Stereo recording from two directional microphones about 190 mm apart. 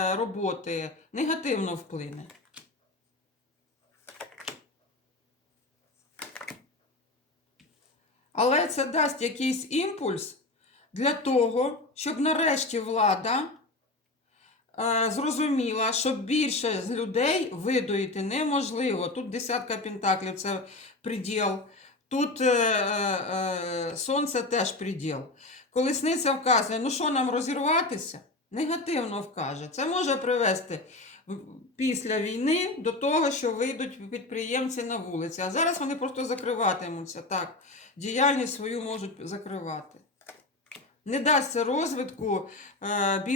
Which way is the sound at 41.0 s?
35° left (ahead or behind).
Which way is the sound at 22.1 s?
35° left (ahead or behind).